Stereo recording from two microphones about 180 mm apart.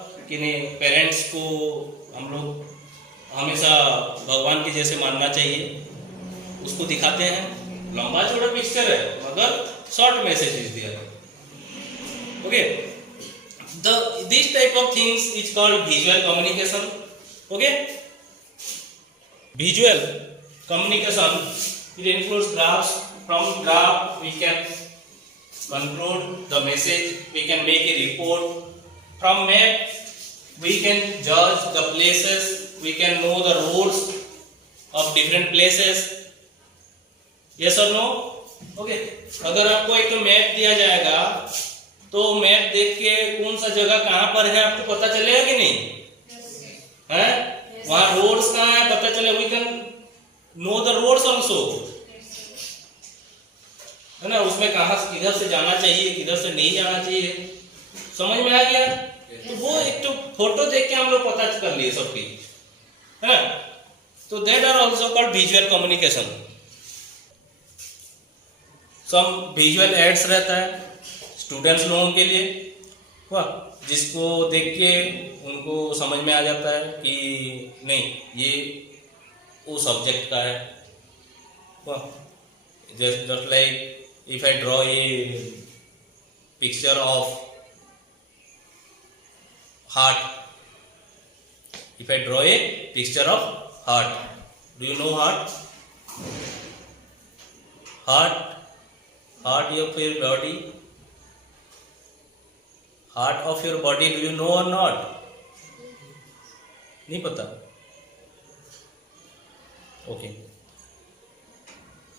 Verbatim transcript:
कि नहीं, पेरेंट्स को हम लोग हमेशा भगवान के जैसे मानना चाहिए। उसको दिखाते हैं, लंबा चौड़ा पिक्चर है मगर शॉर्ट मैसेज इज दिया। Okay, the this type of things is called visual communication. Okay, visual communication, it includes graphs. From graph we can conclude the message, we can make a report. From map we can judge the places, we can know the roads of different places. Yes or no? Okay, अगर आपको एक map दिया जाएगा तो map देख के कौन सा जगह कहाँ पर है आपको पता चलेगा कि नहीं? है yes. वहाँ रोड्स कहाँ है पता चले, we can know the roads also, है ना। उसमें कहाँ किधर से जाना चाहिए, किधर से नहीं जाना चाहिए, समझ में आ गया? तो वो एक तो फोटो देख के हम लोग पता कर लिए सब चीज, है ना। तो that are also called visual communication. Some visual aids रहता है स्टूडेंट्स लोगों के लिए, वाह, जिसको देख के उनको समझ में आ जाता है कि नहीं ये वो सब्जेक्ट का है। Just just like if I draw a picture of heart, if I draw a picture of heart, do you know heart? Heart heart of your body, heart of your body, do you know और not? नहीं पता? Okay,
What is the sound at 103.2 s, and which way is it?
A man's voice, 20° left (ahead or behind).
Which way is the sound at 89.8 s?
20° left (ahead or behind).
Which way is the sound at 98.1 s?
20° left (ahead or behind).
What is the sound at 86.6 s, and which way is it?
Mantra, 20° left (ahead or behind).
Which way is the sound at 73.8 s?
20° left (ahead or behind).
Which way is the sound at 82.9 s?
20° left (ahead or behind).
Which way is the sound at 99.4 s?
20° left (ahead or behind).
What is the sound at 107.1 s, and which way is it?
A man's voice, 15° left (ahead or behind).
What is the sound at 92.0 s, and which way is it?
A man's voice, 20° left (ahead or behind).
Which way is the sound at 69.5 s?
15° left (ahead or behind).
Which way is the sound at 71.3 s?
20° left (ahead or behind).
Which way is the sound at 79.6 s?
25° left (ahead or behind).